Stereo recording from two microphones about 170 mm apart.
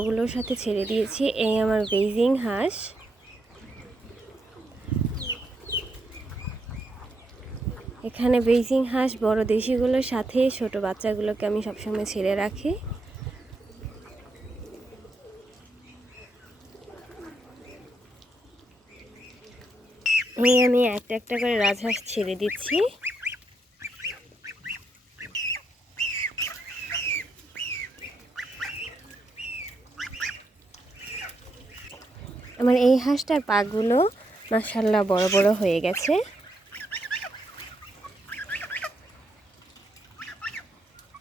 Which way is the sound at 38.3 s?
10° left (ahead or behind).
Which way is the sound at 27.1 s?
10° left (ahead or behind).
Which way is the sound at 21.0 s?
10° right (ahead or behind).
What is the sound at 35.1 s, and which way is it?
Speech, 15° left (ahead or behind).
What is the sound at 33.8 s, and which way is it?
Speech, 15° left (ahead or behind).